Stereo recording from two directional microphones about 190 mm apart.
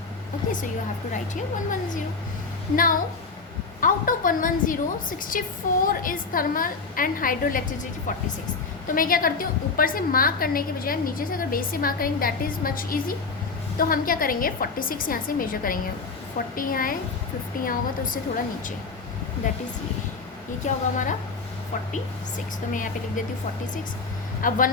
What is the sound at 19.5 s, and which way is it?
A woman's voice, 40° left (ahead or behind).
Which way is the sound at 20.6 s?
40° left (ahead or behind).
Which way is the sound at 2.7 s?
45° left (ahead or behind).